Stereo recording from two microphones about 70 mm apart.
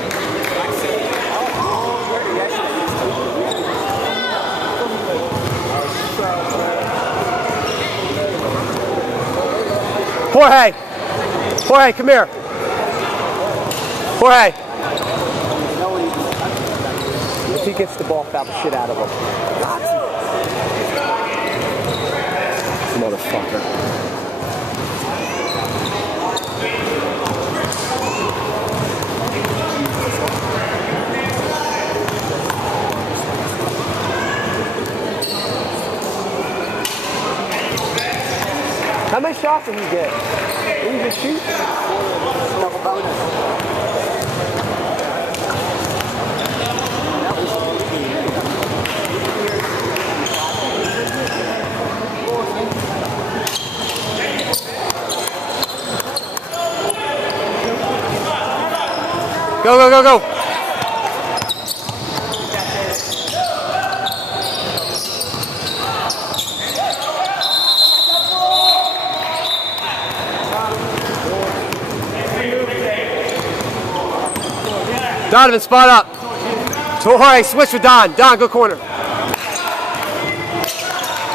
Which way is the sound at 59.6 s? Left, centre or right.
Centre.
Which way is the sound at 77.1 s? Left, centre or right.
Centre.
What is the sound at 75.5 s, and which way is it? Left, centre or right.
Speech, centre.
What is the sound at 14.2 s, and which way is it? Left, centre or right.
A man's voice, centre.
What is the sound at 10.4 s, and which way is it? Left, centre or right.
Speech, right.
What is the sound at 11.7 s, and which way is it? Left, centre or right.
Speech, centre.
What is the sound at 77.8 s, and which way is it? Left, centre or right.
Speech, centre.